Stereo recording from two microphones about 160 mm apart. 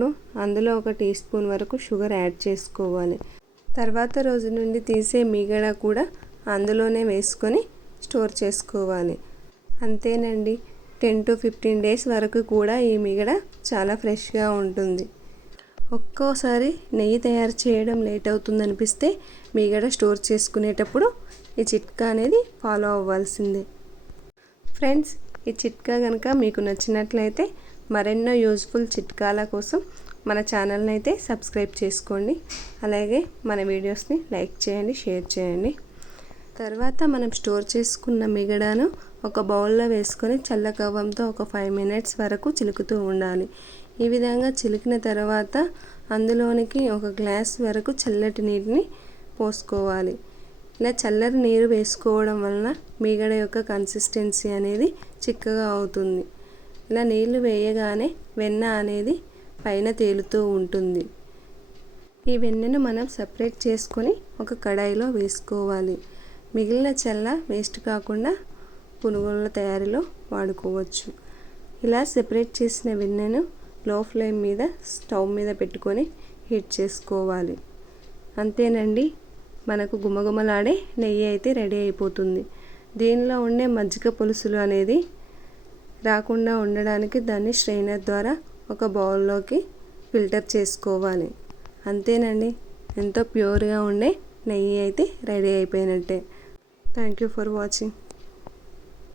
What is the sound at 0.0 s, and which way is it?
A woman's voice, 15° right (ahead or behind).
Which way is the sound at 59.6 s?
20° right (ahead or behind).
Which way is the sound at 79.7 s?
10° right (ahead or behind).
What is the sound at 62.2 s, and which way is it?
A woman's voice, 15° right (ahead or behind).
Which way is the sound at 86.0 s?
15° right (ahead or behind).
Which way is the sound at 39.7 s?
15° right (ahead or behind).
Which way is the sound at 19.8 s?
20° right (ahead or behind).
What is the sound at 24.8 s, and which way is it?
Speech, 15° right (ahead or behind).